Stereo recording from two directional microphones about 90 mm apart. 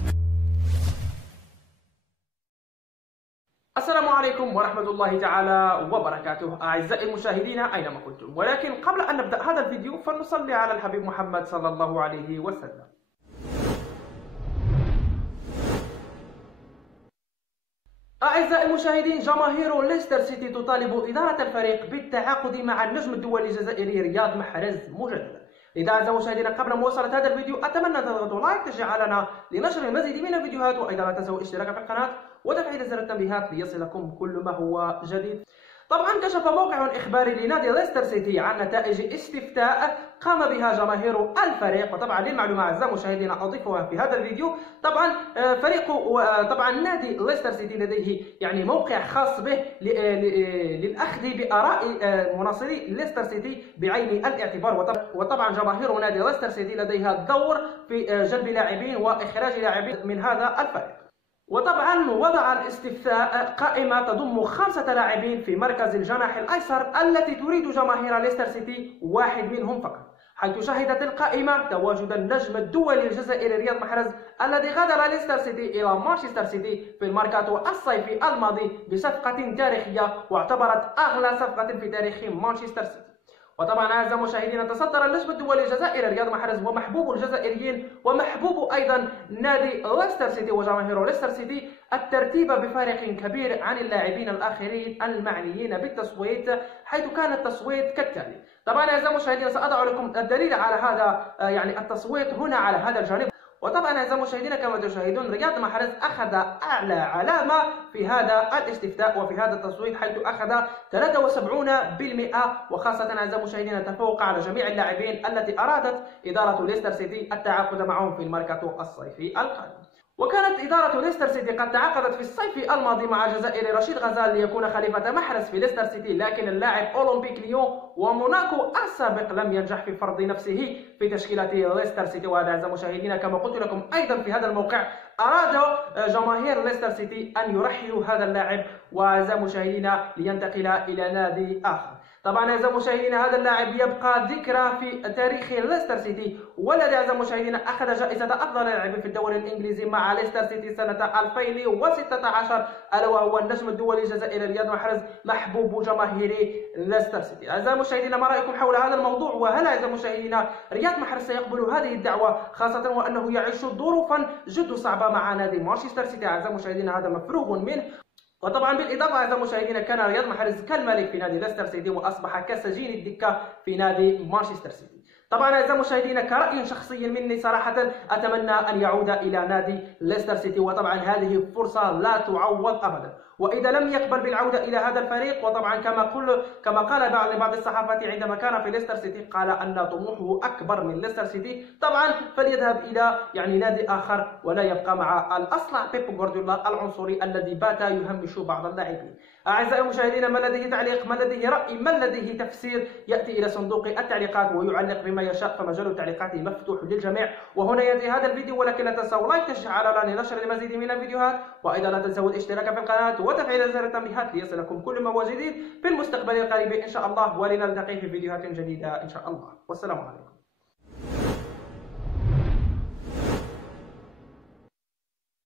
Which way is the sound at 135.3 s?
40° left (ahead or behind).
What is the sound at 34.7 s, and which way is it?
A woman's voice, 35° left (ahead or behind).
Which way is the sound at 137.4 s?
40° left (ahead or behind).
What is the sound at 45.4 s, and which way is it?
A woman's voice, 40° left (ahead or behind).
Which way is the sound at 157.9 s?
40° left (ahead or behind).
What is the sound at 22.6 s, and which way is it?
A woman's voice, 40° left (ahead or behind).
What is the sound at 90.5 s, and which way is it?
A woman's voice, 35° left (ahead or behind).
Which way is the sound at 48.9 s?
40° left (ahead or behind).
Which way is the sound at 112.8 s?
35° left (ahead or behind).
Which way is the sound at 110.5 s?
40° left (ahead or behind).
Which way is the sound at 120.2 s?
40° left (ahead or behind).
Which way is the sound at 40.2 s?
35° left (ahead or behind).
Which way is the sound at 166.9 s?
5° left (ahead or behind).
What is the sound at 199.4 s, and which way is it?
A man's voice, 40° left (ahead or behind).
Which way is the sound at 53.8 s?
35° left (ahead or behind).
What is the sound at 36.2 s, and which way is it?
A woman's voice, 40° left (ahead or behind).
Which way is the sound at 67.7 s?
35° left (ahead or behind).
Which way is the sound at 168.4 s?
40° left (ahead or behind).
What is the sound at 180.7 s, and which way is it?
A man's voice, 35° left (ahead or behind).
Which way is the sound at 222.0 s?
Centre (ahead or behind).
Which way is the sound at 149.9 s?
35° left (ahead or behind).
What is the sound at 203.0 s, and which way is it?
A man's voice, 40° left (ahead or behind).